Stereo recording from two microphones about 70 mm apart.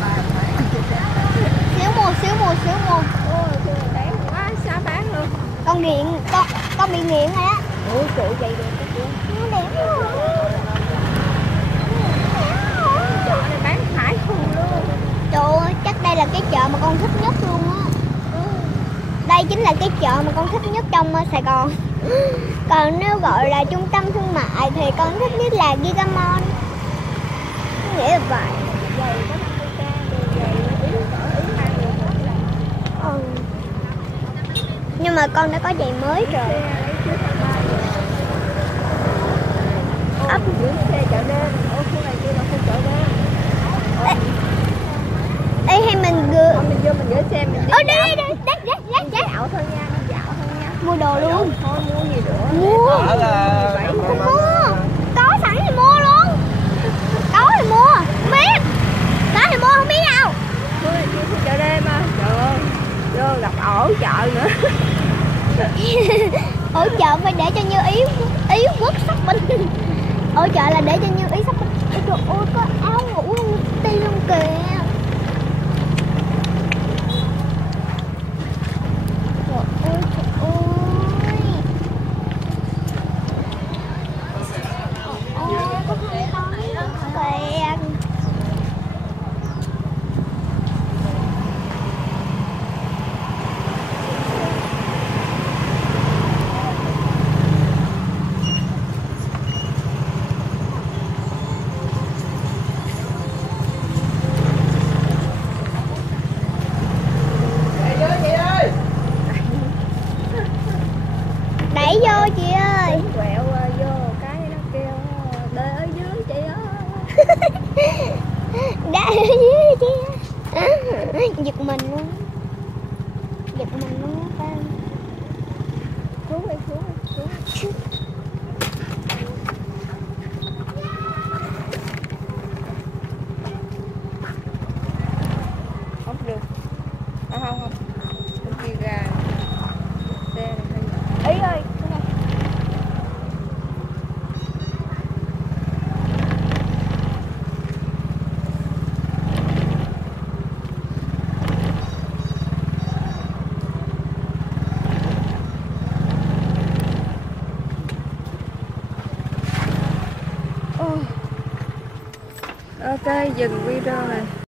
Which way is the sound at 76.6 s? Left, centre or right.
Centre.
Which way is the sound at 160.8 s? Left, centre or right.
Centre.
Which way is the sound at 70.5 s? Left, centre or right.
Right.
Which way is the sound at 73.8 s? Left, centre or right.
Right.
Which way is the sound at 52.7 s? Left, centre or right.
Centre.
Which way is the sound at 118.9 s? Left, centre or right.
Centre.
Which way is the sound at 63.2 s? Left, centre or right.
Right.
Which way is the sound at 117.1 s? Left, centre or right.
Centre.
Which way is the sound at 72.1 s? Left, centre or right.
Right.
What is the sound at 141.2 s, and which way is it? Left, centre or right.
Clip-clop, centre.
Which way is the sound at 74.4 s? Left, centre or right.
Centre.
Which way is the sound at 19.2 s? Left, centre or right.
Centre.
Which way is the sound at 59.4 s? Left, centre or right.
Centre.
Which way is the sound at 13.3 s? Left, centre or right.
Left.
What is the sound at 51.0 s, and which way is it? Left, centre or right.
Speech, right.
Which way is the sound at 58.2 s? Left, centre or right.
Centre.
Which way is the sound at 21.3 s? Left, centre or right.
Right.